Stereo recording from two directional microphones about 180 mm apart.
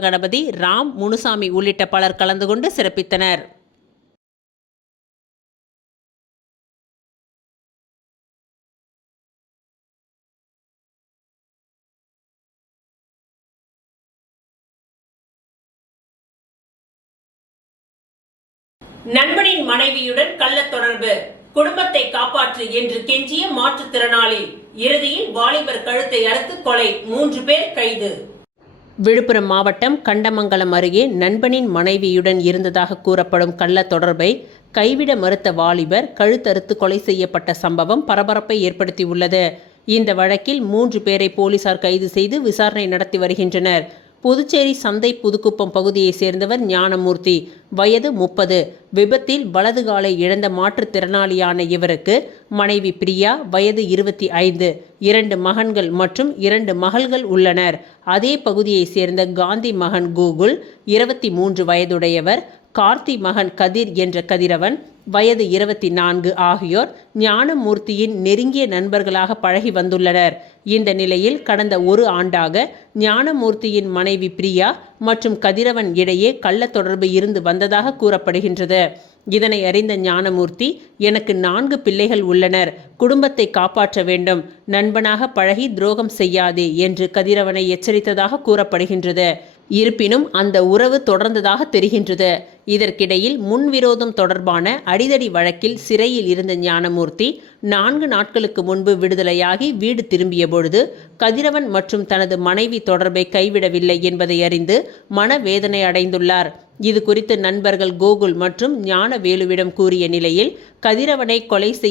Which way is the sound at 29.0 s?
30° left (ahead or behind).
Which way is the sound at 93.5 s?
30° left (ahead or behind).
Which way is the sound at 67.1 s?
35° left (ahead or behind).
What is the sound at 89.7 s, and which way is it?
Speech, 35° left (ahead or behind).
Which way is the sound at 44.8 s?
30° left (ahead or behind).